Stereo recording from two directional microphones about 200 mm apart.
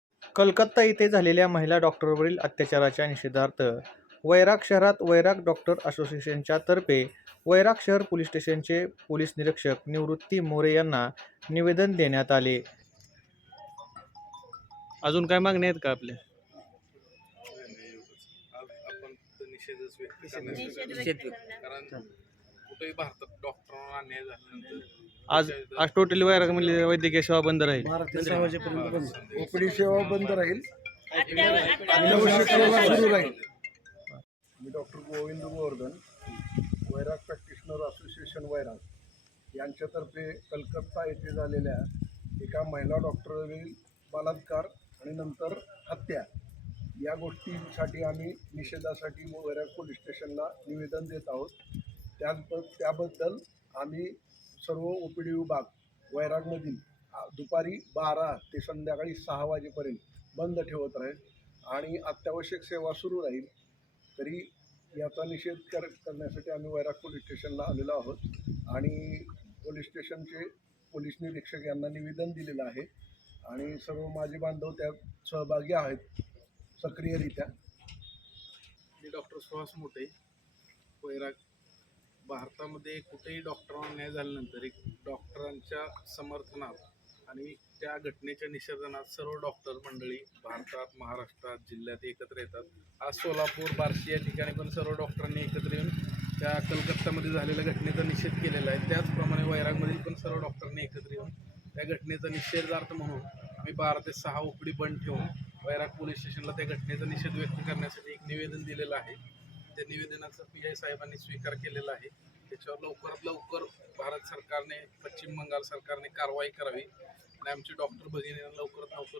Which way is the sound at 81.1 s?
Centre (ahead or behind).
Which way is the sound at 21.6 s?
5° left (ahead or behind).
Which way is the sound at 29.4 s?
30° right (ahead or behind).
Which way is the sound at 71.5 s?
10° right (ahead or behind).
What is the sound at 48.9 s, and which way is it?
A man's voice, 10° right (ahead or behind).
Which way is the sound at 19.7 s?
15° left (ahead or behind).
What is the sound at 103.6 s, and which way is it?
Speech, 15° right (ahead or behind).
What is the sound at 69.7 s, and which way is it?
A man's voice, 5° right (ahead or behind).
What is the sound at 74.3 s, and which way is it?
Speech, 10° right (ahead or behind).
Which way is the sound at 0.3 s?
10° left (ahead or behind).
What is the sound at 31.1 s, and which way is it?
Speech, 35° left (ahead or behind).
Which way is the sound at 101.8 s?
15° right (ahead or behind).